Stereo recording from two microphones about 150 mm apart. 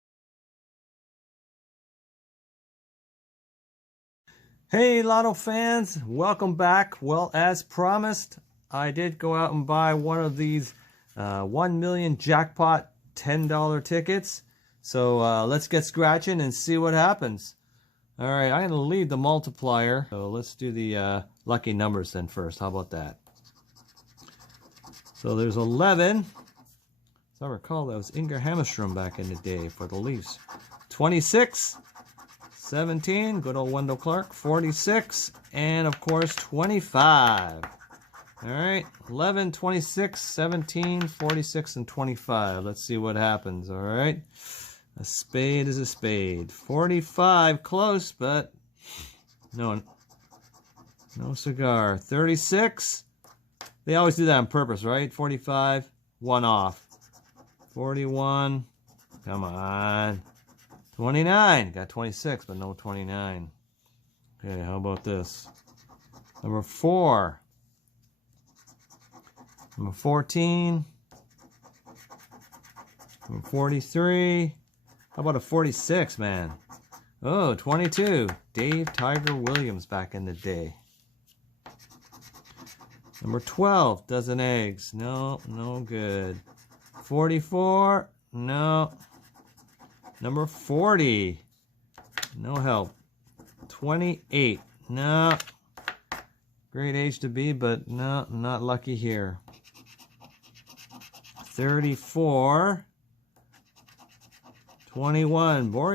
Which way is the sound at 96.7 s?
30° left (ahead or behind).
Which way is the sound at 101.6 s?
40° left (ahead or behind).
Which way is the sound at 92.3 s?
40° left (ahead or behind).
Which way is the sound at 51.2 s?
35° left (ahead or behind).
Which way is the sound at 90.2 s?
35° left (ahead or behind).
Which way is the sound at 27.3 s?
30° left (ahead or behind).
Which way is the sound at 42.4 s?
30° left (ahead or behind).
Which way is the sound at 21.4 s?
30° left (ahead or behind).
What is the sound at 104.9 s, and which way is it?
Speech, 35° left (ahead or behind).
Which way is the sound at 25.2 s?
35° left (ahead or behind).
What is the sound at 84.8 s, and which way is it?
Speech, 35° left (ahead or behind).